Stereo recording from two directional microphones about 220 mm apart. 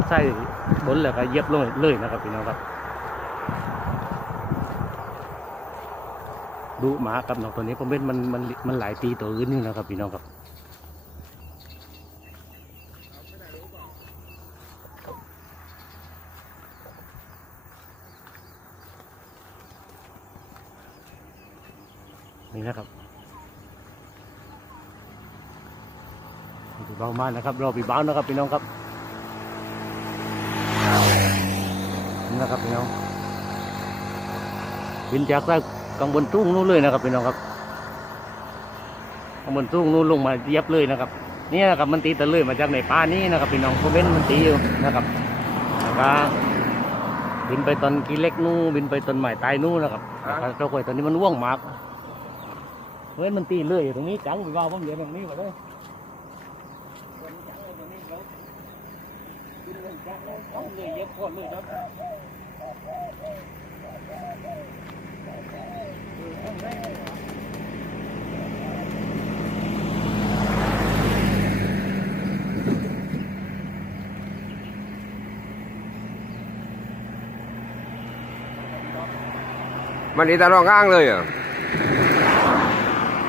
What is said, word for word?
ใส่บนแล้วก็เย็บลงเลยนะครับพี่น้องครับดูหมากับน้องตัวนี้ผมเป็นมันมันมันหลายปีตัวอื่นนี่นะครับพี่น้องครับนี่นะครับดูเบามากนะครับรอปีบ้านะครับพี่น้องครับนี่นะครับพี่น้องบินจากใต้กลางบนตุ้งนู้นเลยนะครับพี่น้องครับกลางบนตุ้งนู้นลงมาเย็บเลยนะครับนี่นะครับมันตีตะเลยมาจากในป่านี้นะครับพี่น้องผมเป็นมันตีอยู่นะครับแล้วก็บินไปตอนกีเล็กนู้บินไปตอนใหม่ตายนู้นะครับเจ้าข่อยตอนนี้มันว่วงมากเฮ้ยมันตีเลยตรงนี้จังไปว่าผมเดี๋ยวตรงนี้มาเลยเลยเย็บก่อนเลยครับมันนี่ตาลองอ้างเลยเหรอ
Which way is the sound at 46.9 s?
25° right (ahead or behind).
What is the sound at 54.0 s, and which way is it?
Speech, 25° right (ahead or behind).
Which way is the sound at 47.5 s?
Centre (ahead or behind).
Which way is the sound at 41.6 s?
5° left (ahead or behind).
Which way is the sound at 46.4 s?
40° right (ahead or behind).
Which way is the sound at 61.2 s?
25° right (ahead or behind).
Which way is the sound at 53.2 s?
30° left (ahead or behind).